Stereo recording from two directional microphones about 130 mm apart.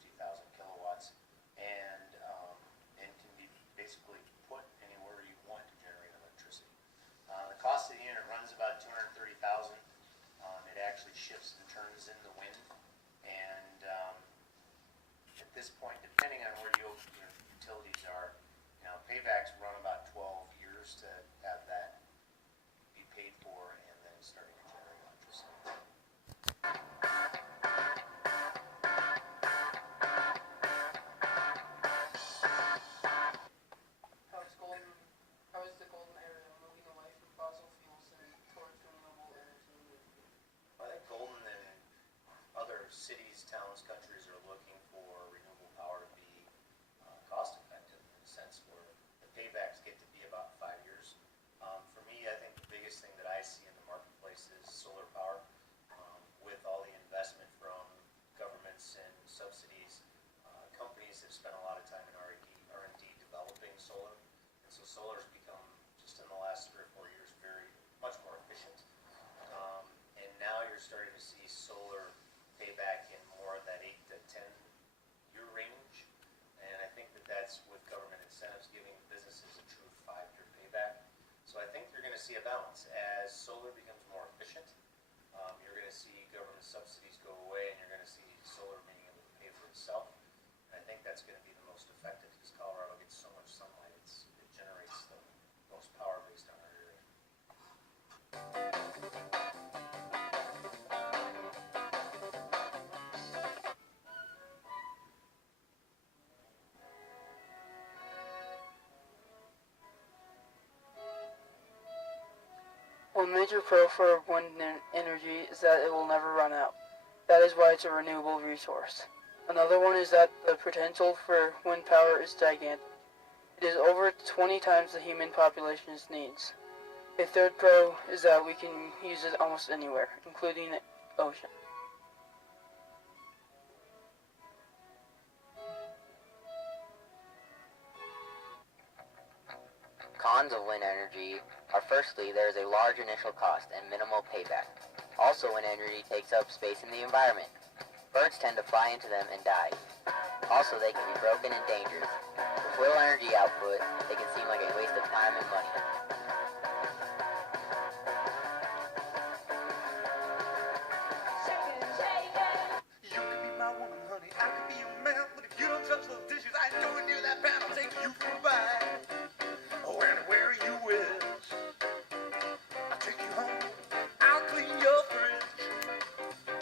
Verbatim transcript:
two thousand kilowatts, and um, and can be basically put anywhere you want to generate electricity. Uh, the cost of the unit runs about two hundred thirty thousand dollars. Um, it actually shifts and turns in the wind, and um, at this point, depending on where your utilities are, you know, paybacks run about twelve years to have that be paid for and then starting to generate electricity. How's Golden, how is the Golden area moving away from fossil fuels and towards renewable energy? Well, I think Golden and other cities, towns, countries are looking for renewable power to be uh, cost effective in a sense where the paybacks get to be about five years. Um, for me, I think the biggest thing that I see in the marketplace is solar power. Um, with all the investment from governments and subsidies, uh, companies have spent a lot of time in R and D developing solar. And so solar has become, just in the last three or four years, very much more efficient. Um, and now you're starting to see solar payback in more of that eight to ten year range. And I think that that's with government incentives giving businesses a true five year payback. So I think you're going to see a balance. As solar becomes more efficient, um, you're going to see government subsidies go away and you're going to see solar being able to pay for itself. And I think that's going to be the most effective because Colorado gets so much sunlight, it's, it generates the most power based on our area. One major pro for wind energy is that it will never run out. That is why it's a renewable resource. Another one is that the potential for wind power is gigantic. It is over twenty times the human population's needs. A third pro is that we can use it almost anywhere, including the ocean. Cons of wind energy are, firstly, there is a large initial cost and minimal payback. Also, wind energy takes up space in the environment. Birds tend to fly into them and die. Also, they can be broken and dangerous. With little energy output, they can seem like a waste of time and money. You can be my woman, honey. I can be your man. But if you don't touch those dishes, I ain't going near that pan. I'll take you for a ride. Anywhere you wish, I'll take you home, I'll clean your fridge.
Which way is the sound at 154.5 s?
35° left (ahead or behind).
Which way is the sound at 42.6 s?
30° left (ahead or behind).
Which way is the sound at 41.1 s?
30° left (ahead or behind).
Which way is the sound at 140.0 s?
35° left (ahead or behind).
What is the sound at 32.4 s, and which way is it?
Music, 30° left (ahead or behind).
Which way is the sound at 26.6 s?
35° left (ahead or behind).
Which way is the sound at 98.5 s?
35° left (ahead or behind).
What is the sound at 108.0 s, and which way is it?
Music, 35° left (ahead or behind).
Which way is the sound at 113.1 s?
40° left (ahead or behind).